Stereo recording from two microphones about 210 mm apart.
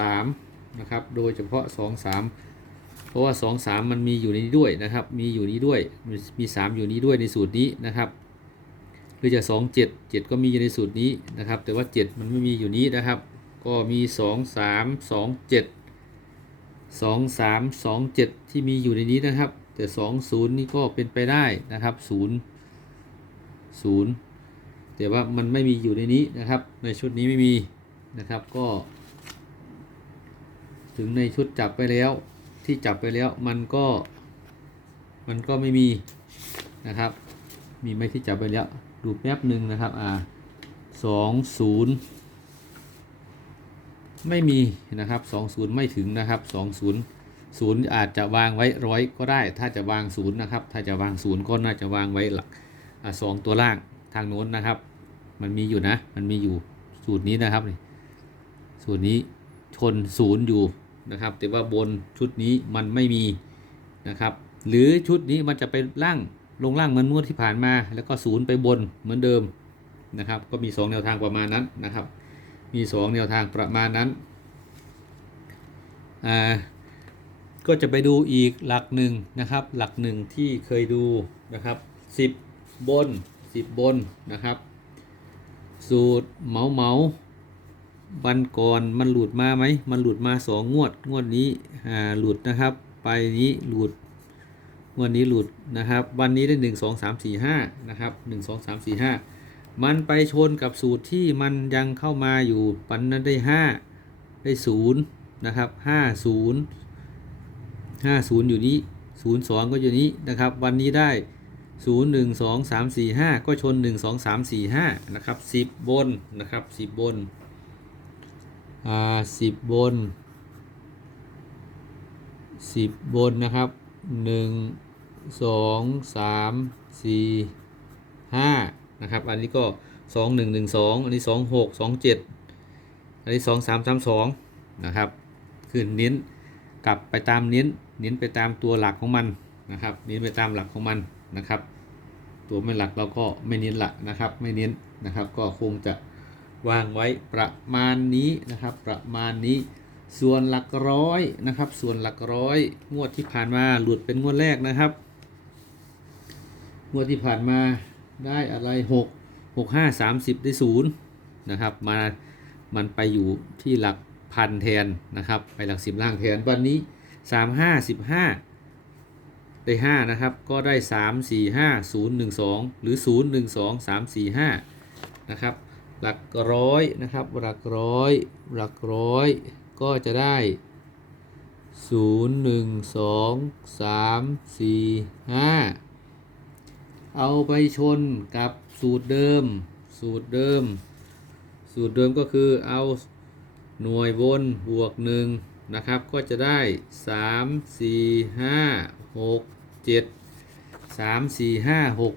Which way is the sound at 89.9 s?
50° left (ahead or behind).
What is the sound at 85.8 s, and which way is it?
Speech, 50° left (ahead or behind).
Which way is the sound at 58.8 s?
45° left (ahead or behind).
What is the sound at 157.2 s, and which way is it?
Speech, 45° left (ahead or behind).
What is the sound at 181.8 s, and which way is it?
Speech, 25° left (ahead or behind).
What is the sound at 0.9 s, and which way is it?
Speech, 50° left (ahead or behind).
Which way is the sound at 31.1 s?
40° left (ahead or behind).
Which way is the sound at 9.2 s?
50° left (ahead or behind).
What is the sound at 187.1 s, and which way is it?
Speech, 40° left (ahead or behind).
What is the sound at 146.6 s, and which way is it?
Speech, 55° left (ahead or behind).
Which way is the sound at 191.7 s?
50° left (ahead or behind).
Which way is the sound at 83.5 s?
45° left (ahead or behind).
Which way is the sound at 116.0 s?
55° left (ahead or behind).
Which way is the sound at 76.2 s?
50° left (ahead or behind).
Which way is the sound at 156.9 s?
40° left (ahead or behind).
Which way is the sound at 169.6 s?
50° left (ahead or behind).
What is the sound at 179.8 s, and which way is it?
Speech, 30° left (ahead or behind).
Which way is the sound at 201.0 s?
50° left (ahead or behind).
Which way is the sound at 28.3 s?
40° left (ahead or behind).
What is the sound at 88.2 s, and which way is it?
Speech, 45° left (ahead or behind).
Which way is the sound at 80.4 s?
55° left (ahead or behind).